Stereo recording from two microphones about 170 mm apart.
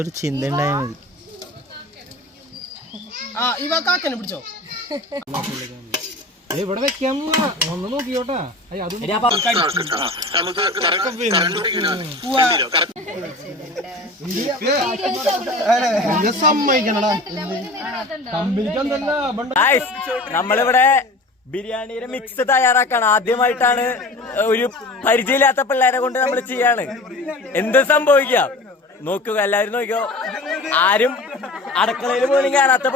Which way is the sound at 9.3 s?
35° right (ahead or behind).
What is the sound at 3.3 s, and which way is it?
Speech, 15° left (ahead or behind).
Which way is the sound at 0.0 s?
20° right (ahead or behind).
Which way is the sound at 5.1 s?
25° right (ahead or behind).